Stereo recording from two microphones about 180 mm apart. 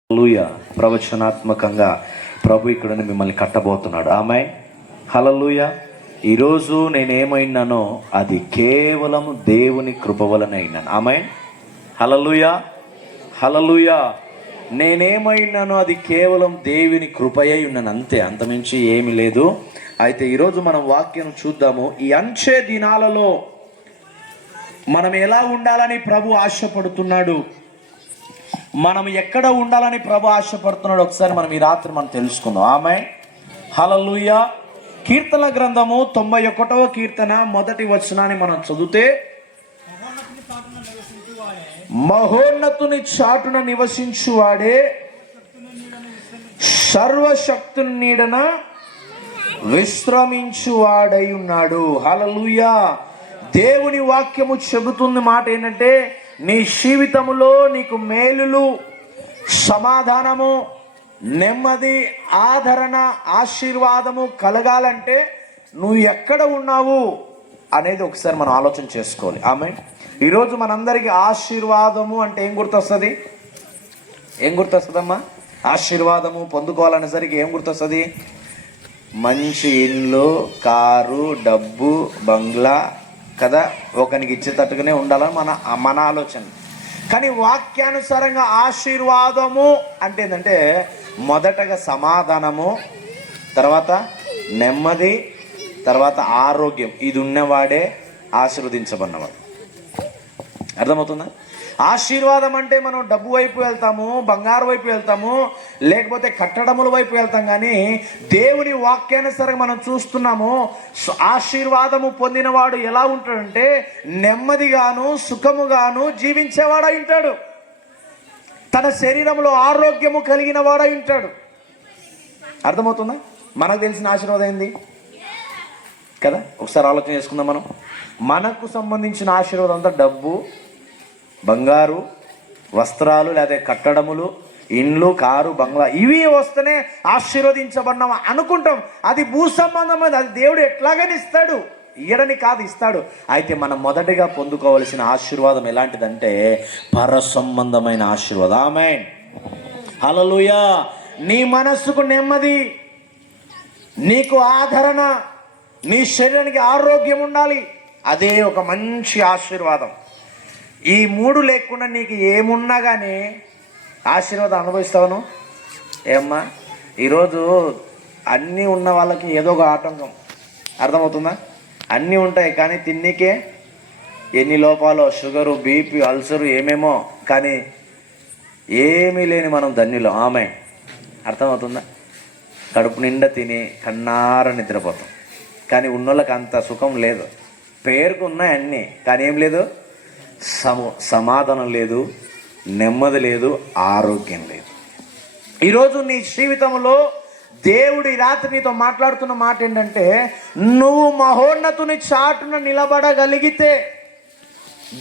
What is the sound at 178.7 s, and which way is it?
A man's voice, 15° left (ahead or behind).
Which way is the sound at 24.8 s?
65° left (ahead or behind).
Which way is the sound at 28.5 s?
45° left (ahead or behind).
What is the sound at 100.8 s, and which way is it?
A man's voice, 25° left (ahead or behind).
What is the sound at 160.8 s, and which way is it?
A man's voice, 15° left (ahead or behind).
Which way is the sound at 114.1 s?
20° left (ahead or behind).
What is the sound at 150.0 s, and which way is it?
A man's voice, 40° left (ahead or behind).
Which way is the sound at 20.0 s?
60° left (ahead or behind).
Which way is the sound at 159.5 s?
15° left (ahead or behind).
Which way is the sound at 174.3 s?
20° left (ahead or behind).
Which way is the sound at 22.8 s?
65° left (ahead or behind).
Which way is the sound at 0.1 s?
15° left (ahead or behind).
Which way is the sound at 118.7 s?
20° left (ahead or behind).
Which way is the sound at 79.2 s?
40° left (ahead or behind).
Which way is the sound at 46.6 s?
25° left (ahead or behind).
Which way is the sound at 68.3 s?
20° left (ahead or behind).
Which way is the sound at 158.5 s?
15° left (ahead or behind).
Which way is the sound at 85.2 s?
35° left (ahead or behind).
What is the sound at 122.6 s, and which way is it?
A man's voice, 20° left (ahead or behind).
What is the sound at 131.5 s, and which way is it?
A man's voice, 20° left (ahead or behind).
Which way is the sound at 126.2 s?
25° left (ahead or behind).